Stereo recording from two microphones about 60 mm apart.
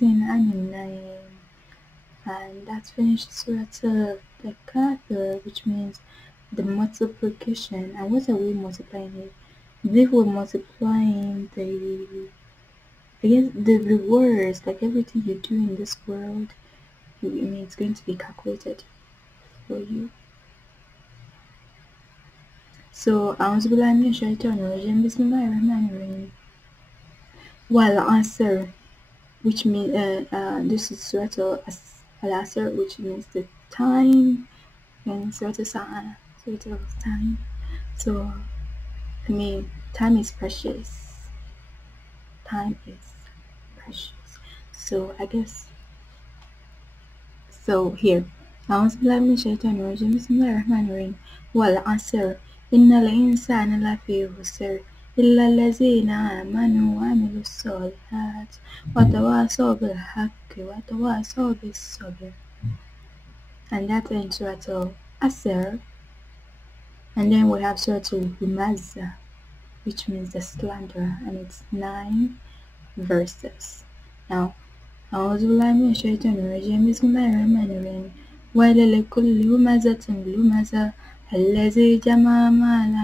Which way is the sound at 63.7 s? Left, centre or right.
Centre.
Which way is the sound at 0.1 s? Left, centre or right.
Centre.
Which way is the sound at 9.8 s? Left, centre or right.
Centre.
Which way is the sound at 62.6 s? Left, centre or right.
Left.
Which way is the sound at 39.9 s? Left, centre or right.
Centre.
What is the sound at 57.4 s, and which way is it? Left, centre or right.
Speech, centre.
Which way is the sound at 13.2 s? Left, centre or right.
Centre.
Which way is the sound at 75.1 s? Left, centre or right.
Centre.